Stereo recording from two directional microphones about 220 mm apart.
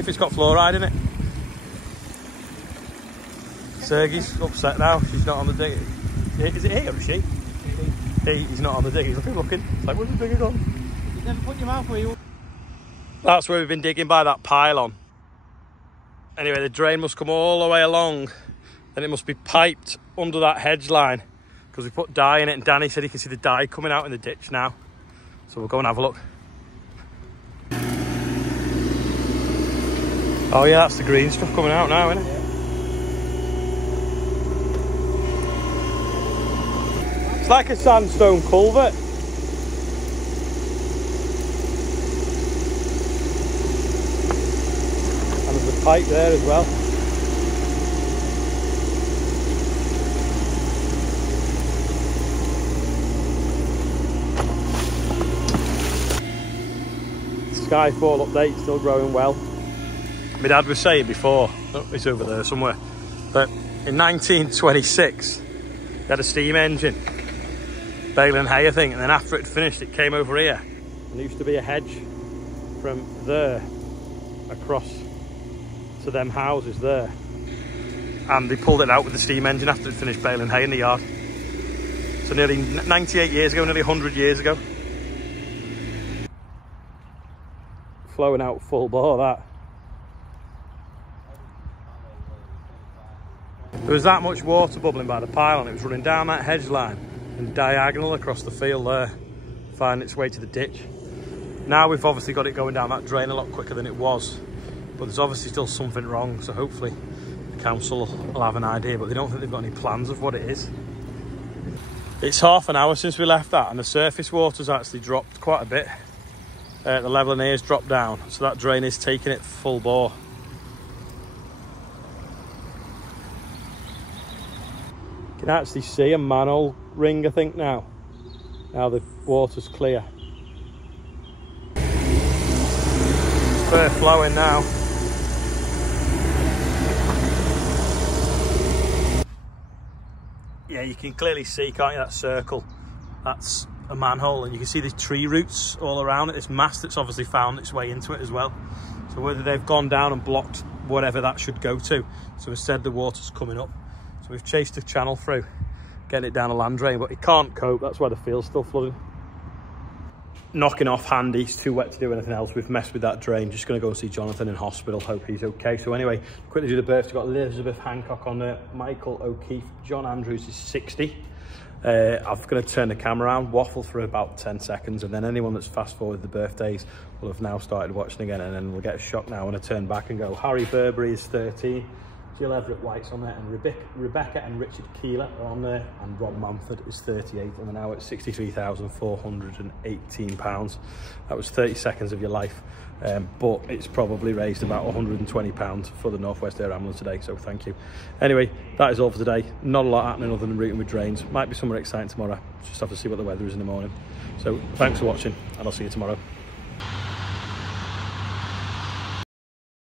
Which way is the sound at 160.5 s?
5° left (ahead or behind).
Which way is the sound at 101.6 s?
15° right (ahead or behind).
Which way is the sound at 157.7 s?
Centre (ahead or behind).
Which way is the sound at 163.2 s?
5° left (ahead or behind).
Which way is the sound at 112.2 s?
20° right (ahead or behind).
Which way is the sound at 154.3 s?
15° right (ahead or behind).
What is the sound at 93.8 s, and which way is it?
Speech, 15° right (ahead or behind).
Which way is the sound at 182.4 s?
20° right (ahead or behind).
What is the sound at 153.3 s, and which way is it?
Speech, 30° right (ahead or behind).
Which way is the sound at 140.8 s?
5° right (ahead or behind).